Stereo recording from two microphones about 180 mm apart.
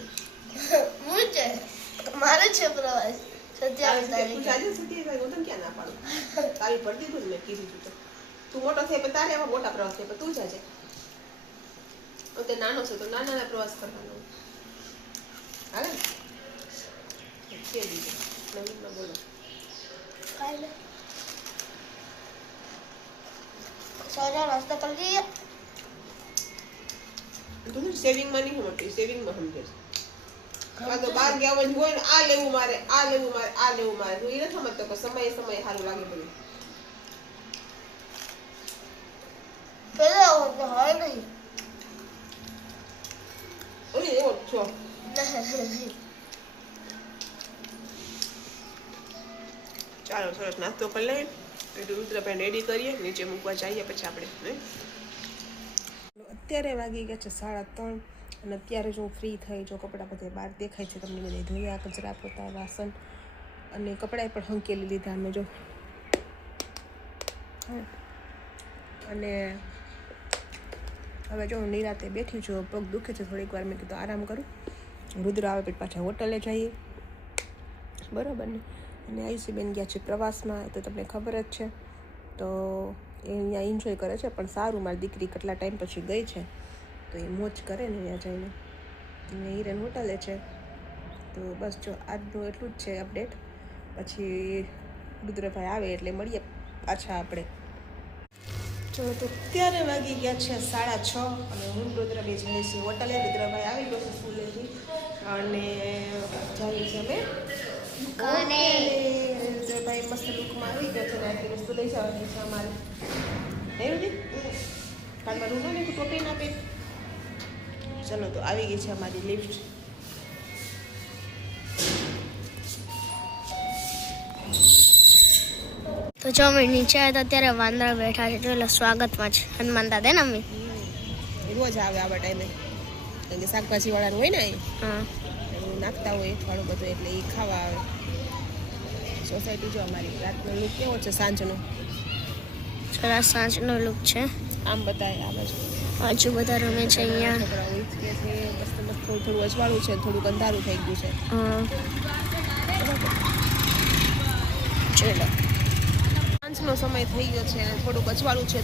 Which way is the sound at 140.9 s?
70° right (ahead or behind).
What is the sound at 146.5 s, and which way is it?
Speech, 20° right (ahead or behind).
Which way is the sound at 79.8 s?
10° right (ahead or behind).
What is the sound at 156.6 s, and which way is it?
Speech, 15° right (ahead or behind).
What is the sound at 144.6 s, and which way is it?
Speech, 40° right (ahead or behind).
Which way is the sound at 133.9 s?
50° right (ahead or behind).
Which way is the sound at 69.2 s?
10° right (ahead or behind).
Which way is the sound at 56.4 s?
Centre (ahead or behind).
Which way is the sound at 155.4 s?
65° right (ahead or behind).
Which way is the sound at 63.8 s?
Centre (ahead or behind).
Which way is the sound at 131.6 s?
65° right (ahead or behind).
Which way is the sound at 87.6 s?
Centre (ahead or behind).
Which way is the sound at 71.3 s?
10° right (ahead or behind).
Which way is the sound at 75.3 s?
5° right (ahead or behind).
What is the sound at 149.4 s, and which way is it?
Speech, 65° right (ahead or behind).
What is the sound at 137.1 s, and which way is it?
Speech, 65° right (ahead or behind).